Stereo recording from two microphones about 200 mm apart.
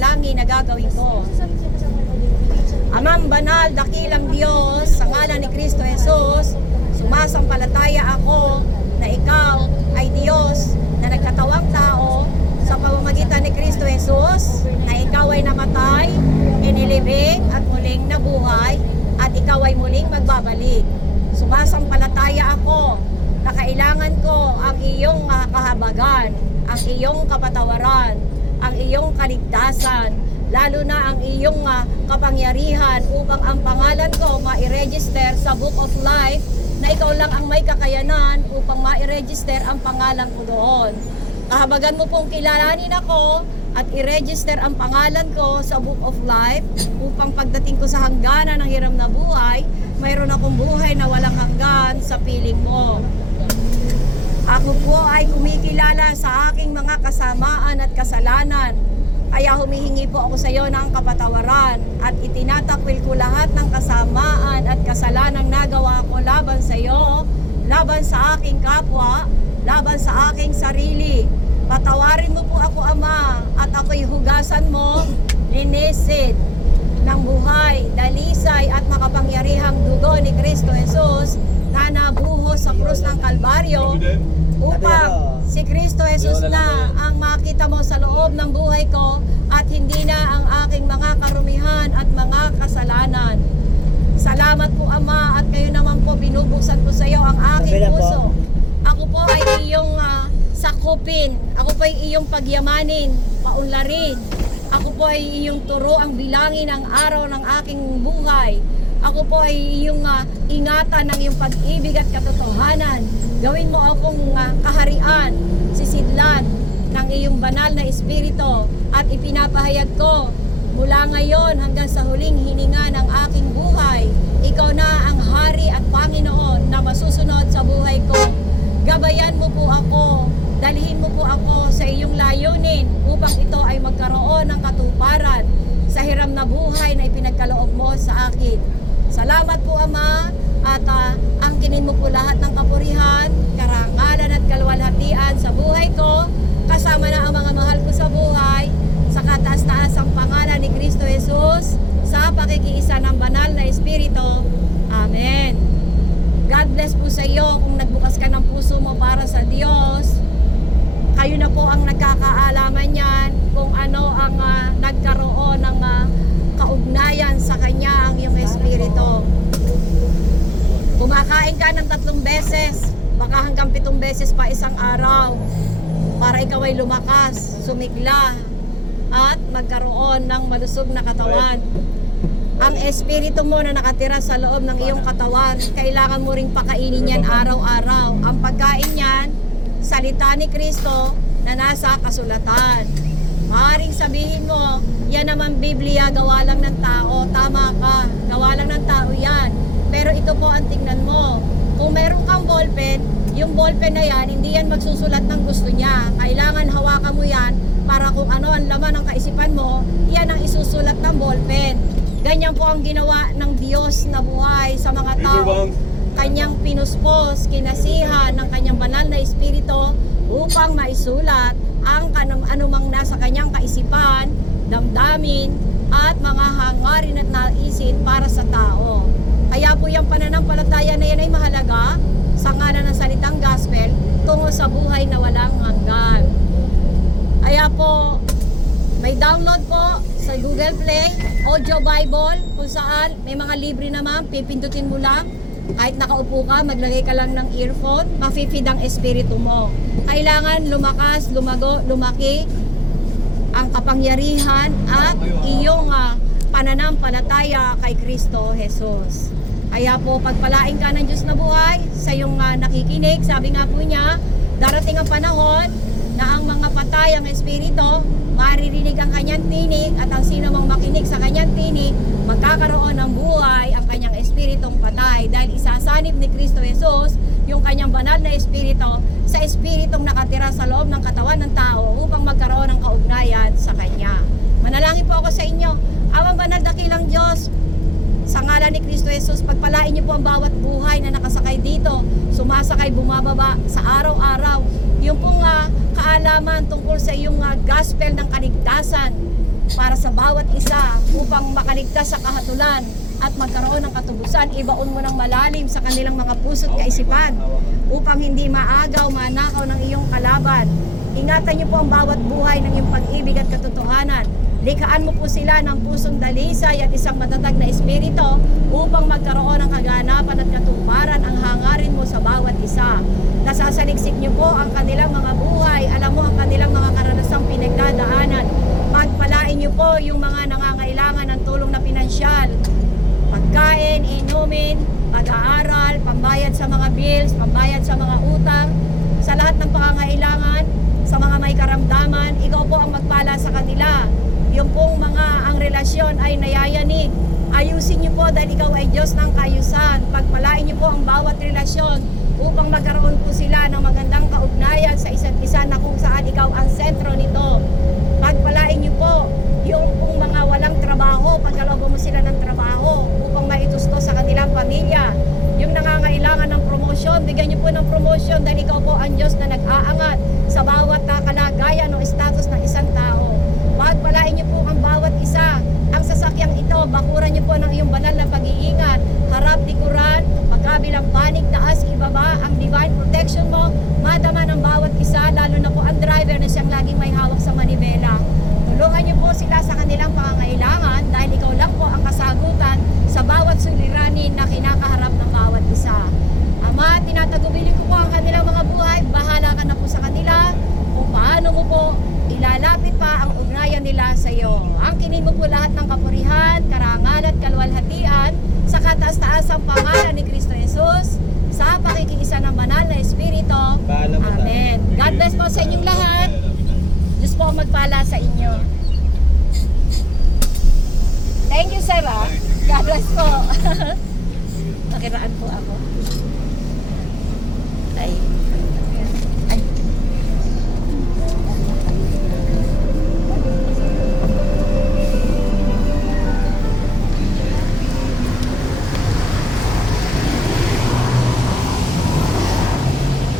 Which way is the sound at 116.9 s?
60° right (ahead or behind).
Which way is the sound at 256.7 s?
65° right (ahead or behind).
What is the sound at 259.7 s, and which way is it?
Speech, 60° right (ahead or behind).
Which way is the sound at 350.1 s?
60° right (ahead or behind).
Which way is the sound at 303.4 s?
60° right (ahead or behind).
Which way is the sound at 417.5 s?
60° right (ahead or behind).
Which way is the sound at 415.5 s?
50° right (ahead or behind).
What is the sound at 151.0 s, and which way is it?
Music, 60° right (ahead or behind).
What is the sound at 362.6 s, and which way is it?
Vehicle, 60° right (ahead or behind).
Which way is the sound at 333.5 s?
60° right (ahead or behind).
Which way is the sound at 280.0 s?
60° right (ahead or behind).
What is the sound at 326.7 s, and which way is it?
Vehicle, 60° right (ahead or behind).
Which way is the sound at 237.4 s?
60° right (ahead or behind).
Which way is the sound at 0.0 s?
60° right (ahead or behind).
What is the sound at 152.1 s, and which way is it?
Vehicle, 60° right (ahead or behind).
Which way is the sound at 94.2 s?
60° right (ahead or behind).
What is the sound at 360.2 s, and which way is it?
Vehicle, 60° right (ahead or behind).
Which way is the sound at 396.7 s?
60° right (ahead or behind).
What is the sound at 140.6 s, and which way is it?
Vehicle, 60° right (ahead or behind).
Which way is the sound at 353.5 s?
60° right (ahead or behind).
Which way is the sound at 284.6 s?
60° right (ahead or behind).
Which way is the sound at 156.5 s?
60° right (ahead or behind).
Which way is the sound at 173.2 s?
60° right (ahead or behind).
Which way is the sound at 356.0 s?
55° right (ahead or behind).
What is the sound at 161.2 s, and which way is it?
Speech, 65° right (ahead or behind).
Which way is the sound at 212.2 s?
60° right (ahead or behind).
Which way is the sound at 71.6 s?
65° right (ahead or behind).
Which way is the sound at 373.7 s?
60° right (ahead or behind).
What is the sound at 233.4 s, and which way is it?
Vehicle, 60° right (ahead or behind).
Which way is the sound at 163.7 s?
60° right (ahead or behind).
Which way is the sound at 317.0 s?
55° right (ahead or behind).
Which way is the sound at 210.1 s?
60° right (ahead or behind).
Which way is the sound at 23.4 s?
60° right (ahead or behind).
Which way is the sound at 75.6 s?
65° right (ahead or behind).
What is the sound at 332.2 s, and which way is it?
Speech, 60° right (ahead or behind).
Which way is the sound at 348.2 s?
65° right (ahead or behind).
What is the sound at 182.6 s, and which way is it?
Speech, 60° right (ahead or behind).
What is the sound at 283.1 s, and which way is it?
Vehicle, 60° right (ahead or behind).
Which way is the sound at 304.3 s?
60° right (ahead or behind).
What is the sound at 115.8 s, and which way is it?
Vehicle, 60° right (ahead or behind).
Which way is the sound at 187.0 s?
60° right (ahead or behind).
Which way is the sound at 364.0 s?
60° right (ahead or behind).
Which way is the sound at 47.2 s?
60° right (ahead or behind).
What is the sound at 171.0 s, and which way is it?
Vehicle, 60° right (ahead or behind).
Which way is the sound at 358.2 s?
60° right (ahead or behind).